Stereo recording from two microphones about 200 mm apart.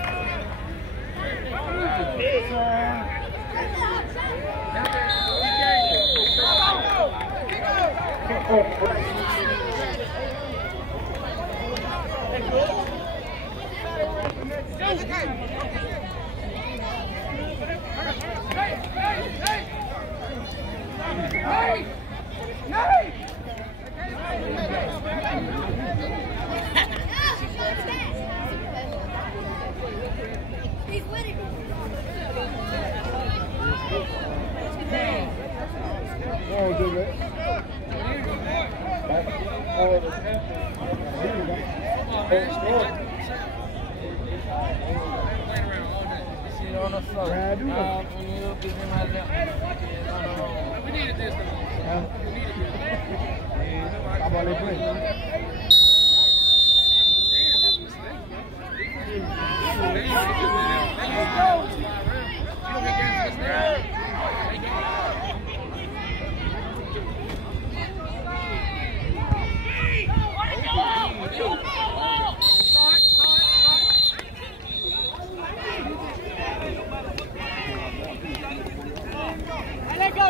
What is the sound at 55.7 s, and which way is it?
Smoke detector, 75° left (ahead or behind).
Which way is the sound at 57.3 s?
70° left (ahead or behind).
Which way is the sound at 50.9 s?
75° left (ahead or behind).